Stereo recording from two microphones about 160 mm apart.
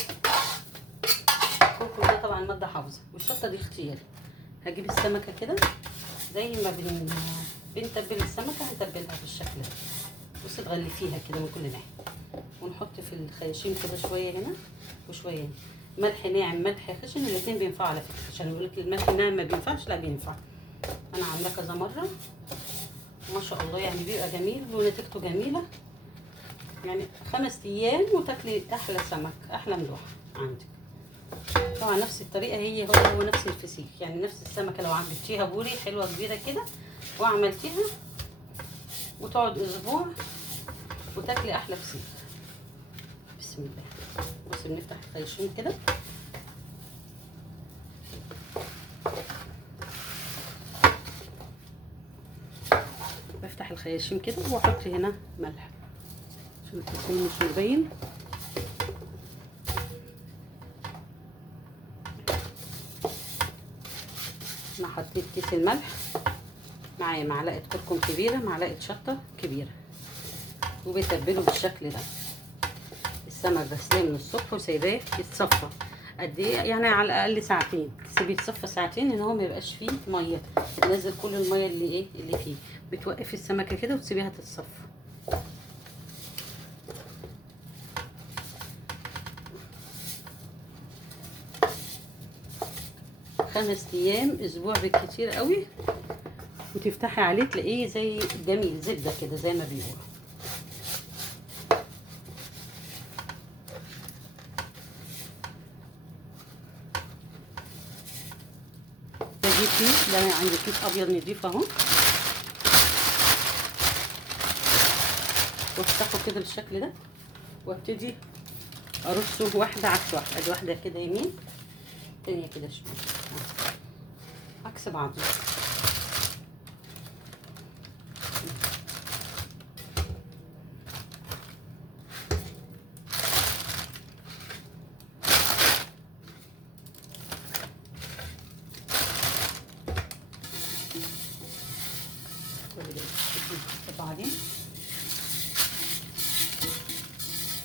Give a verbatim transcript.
الكركم ده طبعا ماده حافظه، والشطه دي اختياري. هجيب السمكه كده زي ما بن بنتبل السمكه هنتبلها بالشكل ده. بصي تغلفيها كده من كل ناحيه، ونحط في الخياشيم كده شويه هنا وشويه هنا. ملح ناعم ملح خشن الاثنين بينفعوا على فكره، عشان يقول لك الملح الناعم ما بينفعش، لا بينفع. انا عاملاه كذا مره ما شاء الله، يعني بيبقى جميل ونتيجته جميله. يعني خمس ايام وتاكلي احلى سمك احلى ملوحه عندك. طبعا نفس الطريقه هي هو هو نفس الفسيخ، يعني نفس السمكه لو عملتيها بوري حلوه كبيره كده وعملتيها وتقعد اسبوع وتاكلي احلى فسيخ. بسم الله. بصي بنفتح الخيشوم كده بفتح الخياشيم كده واحط هنا ملح عشان يكون مش مبين. انا حطيت كيس الملح، معايا معلقه كركم كبيره، معلقه شطه كبيره، وبتبله بالشكل ده. السمك غسلاه من الصبح وسايباه يتصفى قد ايه، يعني على الاقل ساعتين، تسيبيه يتصفى ساعتين ان هو ما يبقاش فيه ميه، تنزل كل الميه اللي ايه اللي فيه. بتوقفي السمكه كده وتسيبيها تتصفى. خمس ايام اسبوع بالكتير قوي، وتفتحي عليه تلاقيه زي جميل زبده كده زي ما بيقولوا. بجيب كيس، ده عندي كيس ابيض نضيف اهو، وافتحه كده بالشكل ده وابتدي ارصه واحده عكس واحده. ادي واحده كده يمين، التانيه كده شمال، عكس بعض. وبعدين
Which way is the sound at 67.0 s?
20° left (ahead or behind).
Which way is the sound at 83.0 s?
15° left (ahead or behind).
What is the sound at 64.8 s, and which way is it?
Speech, 25° left (ahead or behind).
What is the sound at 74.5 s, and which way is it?
Speech, 20° left (ahead or behind).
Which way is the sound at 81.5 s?
25° left (ahead or behind).